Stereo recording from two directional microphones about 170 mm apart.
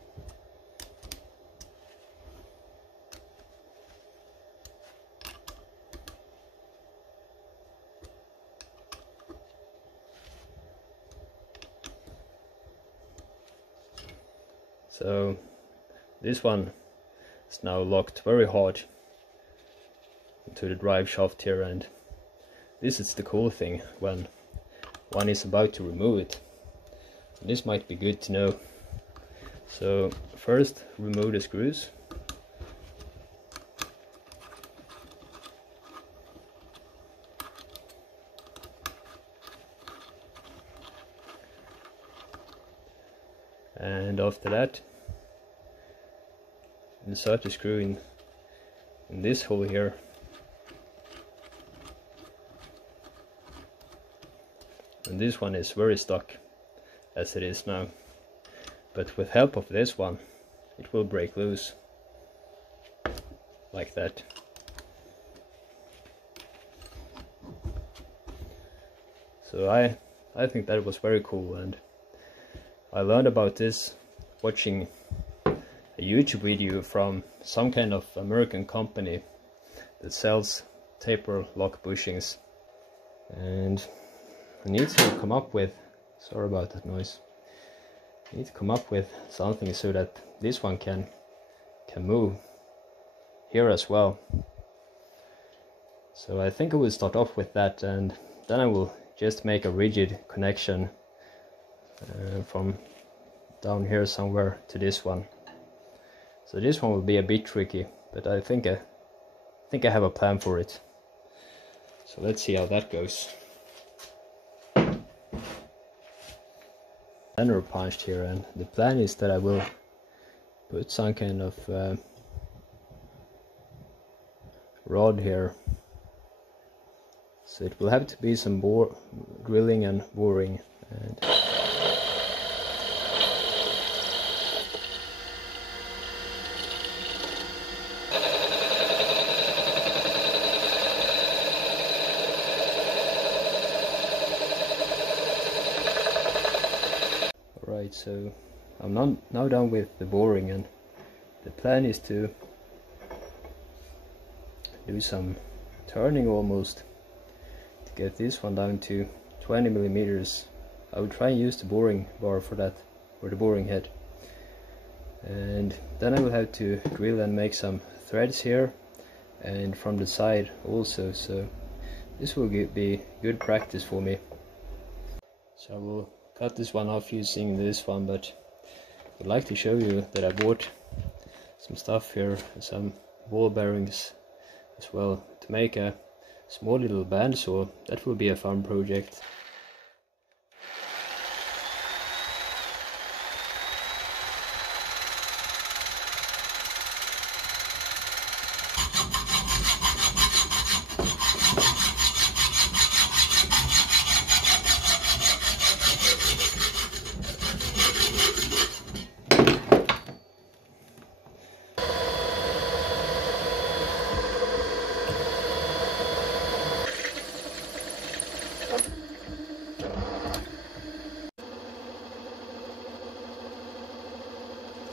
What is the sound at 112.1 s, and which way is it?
Speech, 35° left (ahead or behind).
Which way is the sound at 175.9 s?
35° right (ahead or behind).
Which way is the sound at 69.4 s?
15° left (ahead or behind).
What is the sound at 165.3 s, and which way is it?
Speech, 15° left (ahead or behind).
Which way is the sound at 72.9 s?
15° left (ahead or behind).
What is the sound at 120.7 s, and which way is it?
Speech, 25° left (ahead or behind).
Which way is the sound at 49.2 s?
10° left (ahead or behind).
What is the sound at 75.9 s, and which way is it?
Speech, 15° left (ahead or behind).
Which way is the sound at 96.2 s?
25° left (ahead or behind).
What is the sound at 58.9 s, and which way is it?
Cutlery, 10° left (ahead or behind).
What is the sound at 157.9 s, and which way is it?
Speech, 15° left (ahead or behind).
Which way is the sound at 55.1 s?
10° left (ahead or behind).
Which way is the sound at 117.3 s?
20° left (ahead or behind).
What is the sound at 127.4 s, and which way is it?
Speech, 20° left (ahead or behind).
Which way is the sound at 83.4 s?
20° left (ahead or behind).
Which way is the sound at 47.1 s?
10° left (ahead or behind).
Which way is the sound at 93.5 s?
25° left (ahead or behind).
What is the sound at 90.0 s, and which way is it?
Speech, 25° left (ahead or behind).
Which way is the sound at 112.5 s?
45° left (ahead or behind).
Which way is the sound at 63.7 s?
10° left (ahead or behind).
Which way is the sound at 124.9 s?
20° left (ahead or behind).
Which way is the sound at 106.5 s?
25° left (ahead or behind).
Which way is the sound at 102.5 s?
20° left (ahead or behind).